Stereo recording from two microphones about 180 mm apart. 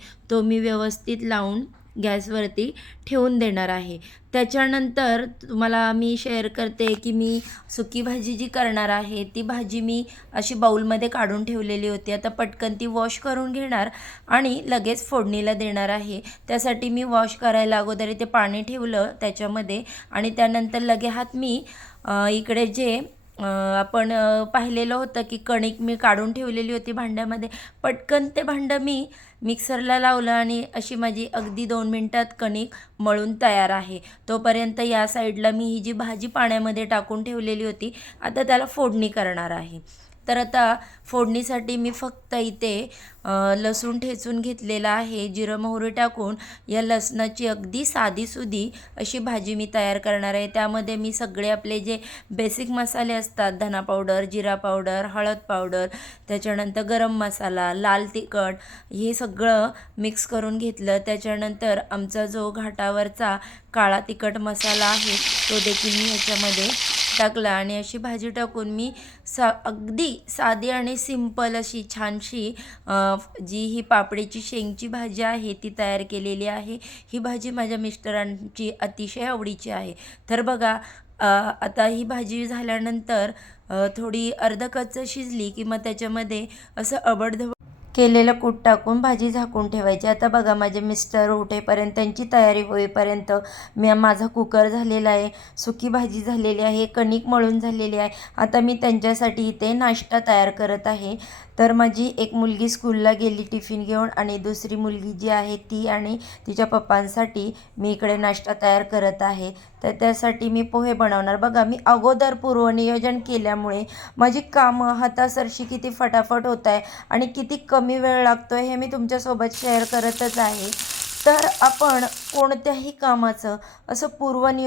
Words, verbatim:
तो मी व्यवस्थित लावून गॅसवरती ठेवून देणार आहे. त्याच्यानंतर तुम्हाला मी शेअर करते की मी सुकी भाजी जी करणार आहे ती भाजी मी अशी बाउलमध्ये काढून ठेवलेली होती. आता पटकन ती वॉश करून घेणार आणि लगेच फोडणीला देणार आहे. त्यासाठी मी वॉश करायला अगोदर ते पाणी ठेवलं त्याच्यामध्ये आणि त्यानंतर लगे हात मी इकडे जे आपण पाहिलेलं होतं की कणिक मी काढून ठेवलेली होती भांड्यामध्ये, पटकन ते भांडं मी मिक्सरला लावलं आणि अशी माझी अगदी दोन मिनटात कणिक मळून तयार आहे. तोपर्यंत या साईडला मी ही जी भाजी पाण्यामध्ये टाकून ठेवलेली होती आता त्याला फोडणी करणार आहे. तर आता फोडणीसाठी मी फक्त इथे लसूण ठेचून घेतलेला आहे. जिरं मोहरी टाकून या लसणाची अगदी साधीसुधी अशी भाजी मी तयार करणार आहे. त्यामध्ये मी सगळे आपले जे बेसिक मसाले असतात, धना पावडर, जिरा पावडर, हळद पावडर, त्याच्यानंतर गरम मसाला, लाल तिखट, हे सगळं मिक्स करून घेतलं. त्याच्यानंतर आमचा जो घाटावरचा काळा तिखट मसाला आहे तो देखील मी ह्याच्यामध्ये टाकला आणि अशी भाजी टाकून मी सा अगदी साधी आणि सिंपल अशी छानशी जी ही पापडीची शेंगची भाजी आहे ती तयार केलेली आहे. ही भाजी माझ्या मिस्टरांची अतिशय आवडीची आहे. तर बघा आता ही भाजी झाल्यानंतर थोडी अर्धकच्च शिजली की मग त्याच्यामध्ये असं अबडधबड केलेलं कूट टाकून भाजी झाकून ठेवायची. आता बघा माझे मिस्टर उठेपर्यंत त्यांची तयारी होईपर्यंत मी माझा कुकर झालेला आहे, सुकी भाजी झालेली आहे, कणिक मळून झालेली आहे. आता मी त्यांच्यासाठी इथे नाश्ता तयार करत आहे. तर माझी एक मुलगी स्कूलला गेली टिफिन घेऊन आणि दुसरी मुलगी जी आहे ती आणि तिच्या पप्पांसाठी मी इकडे नाश्ता तयार करत आहे. तर त्यासाठी मी पोहे बनवणार. बघा मी अगोदर पूर्वनियोजन केल्यामुळे माझी कामं हातासरशी किती फटाफट होत आहे आणि किती कमी वेळ लागतो आहे हे मी तुमच्यासोबत शेअर करतच आहे. तर आपण कोणत्याही कामाचं असं पूर्वनियोजन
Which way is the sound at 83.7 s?
5° left (ahead or behind).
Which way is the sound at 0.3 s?
Centre (ahead or behind).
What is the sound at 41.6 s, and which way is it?
Speech, centre (ahead or behind).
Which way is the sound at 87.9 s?
25° left (ahead or behind).